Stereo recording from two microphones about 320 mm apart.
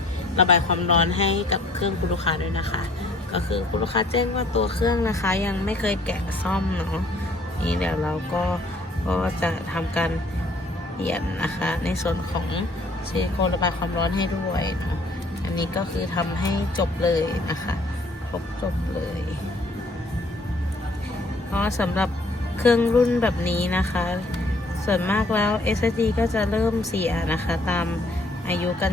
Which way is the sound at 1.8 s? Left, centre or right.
Centre.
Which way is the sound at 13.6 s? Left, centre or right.
Centre.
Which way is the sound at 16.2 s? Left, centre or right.
Centre.